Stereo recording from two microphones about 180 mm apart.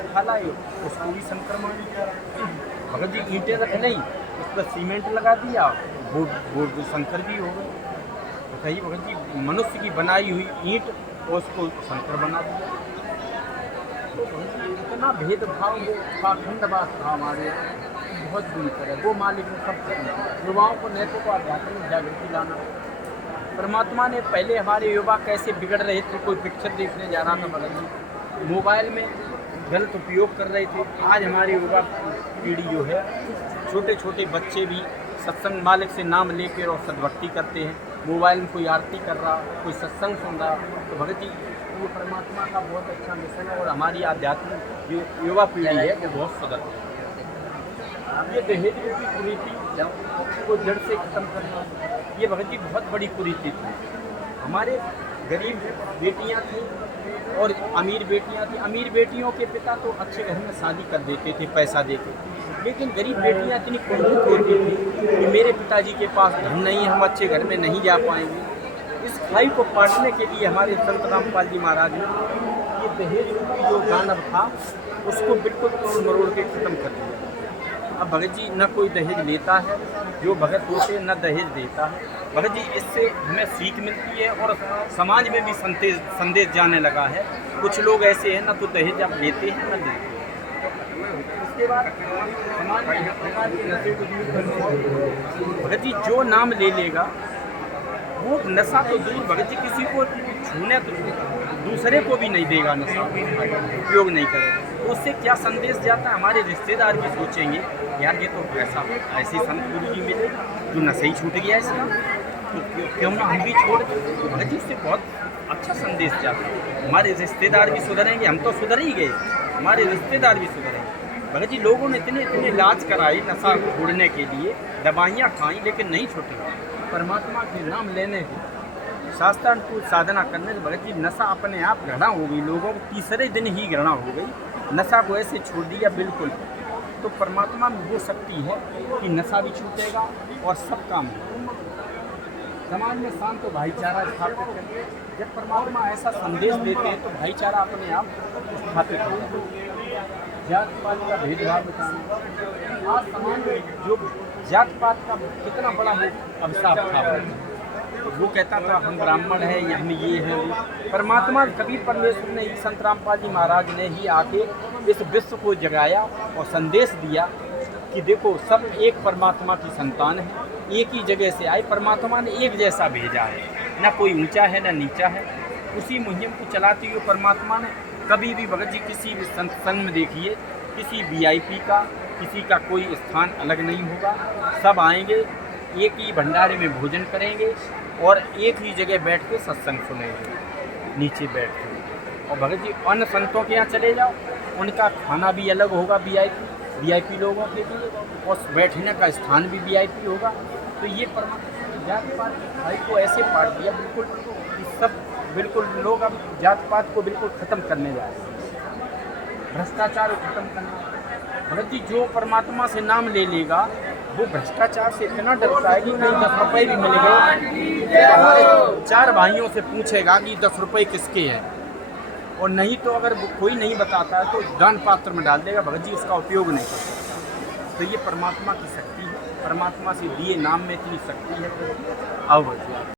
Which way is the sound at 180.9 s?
30° right (ahead or behind).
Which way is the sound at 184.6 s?
25° right (ahead or behind).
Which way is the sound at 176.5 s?
40° right (ahead or behind).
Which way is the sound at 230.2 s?
20° right (ahead or behind).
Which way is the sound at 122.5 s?
40° right (ahead or behind).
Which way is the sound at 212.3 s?
10° right (ahead or behind).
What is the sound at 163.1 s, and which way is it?
Speech, 20° right (ahead or behind).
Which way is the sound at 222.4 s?
20° right (ahead or behind).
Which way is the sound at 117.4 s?
45° right (ahead or behind).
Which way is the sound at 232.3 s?
15° right (ahead or behind).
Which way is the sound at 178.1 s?
20° right (ahead or behind).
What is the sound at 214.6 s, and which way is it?
Speech, 15° right (ahead or behind).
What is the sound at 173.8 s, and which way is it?
A man's voice, 45° right (ahead or behind).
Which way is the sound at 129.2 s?
15° right (ahead or behind).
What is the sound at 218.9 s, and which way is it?
Speech, 15° right (ahead or behind).